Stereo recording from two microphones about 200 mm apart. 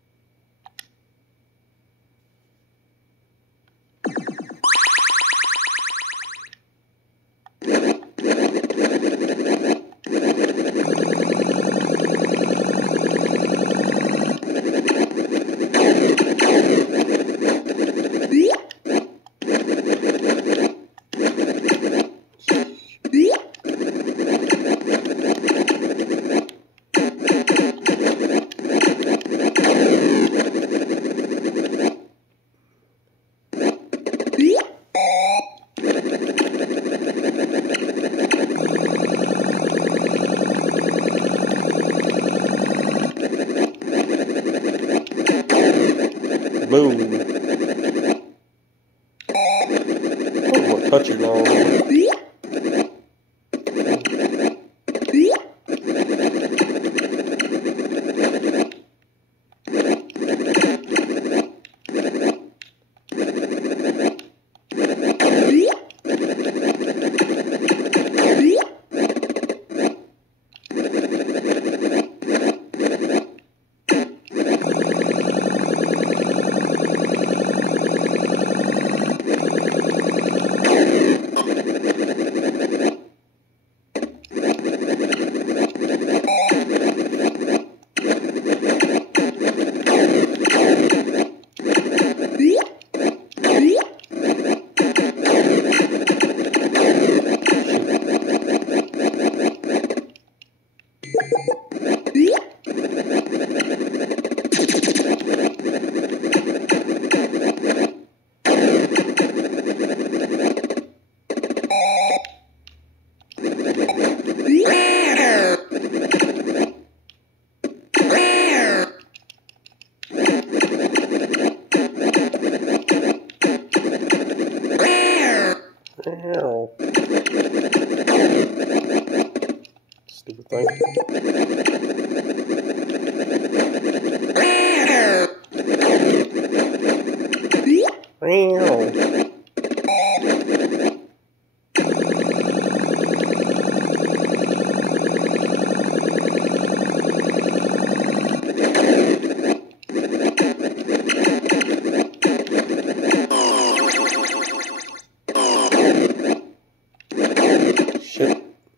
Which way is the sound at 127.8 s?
55° left (ahead or behind).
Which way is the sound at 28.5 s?
55° left (ahead or behind).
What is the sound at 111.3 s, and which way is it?
Music, 55° left (ahead or behind).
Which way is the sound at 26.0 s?
55° left (ahead or behind).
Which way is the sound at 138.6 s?
55° left (ahead or behind).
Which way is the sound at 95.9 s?
55° left (ahead or behind).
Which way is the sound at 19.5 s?
55° left (ahead or behind).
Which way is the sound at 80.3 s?
55° left (ahead or behind).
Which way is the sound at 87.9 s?
55° left (ahead or behind).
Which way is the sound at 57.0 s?
55° left (ahead or behind).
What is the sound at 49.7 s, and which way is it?
Cacophony, 55° left (ahead or behind).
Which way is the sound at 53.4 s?
55° left (ahead or behind).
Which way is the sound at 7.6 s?
55° left (ahead or behind).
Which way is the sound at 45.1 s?
55° left (ahead or behind).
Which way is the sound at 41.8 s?
55° left (ahead or behind).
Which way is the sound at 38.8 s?
55° left (ahead or behind).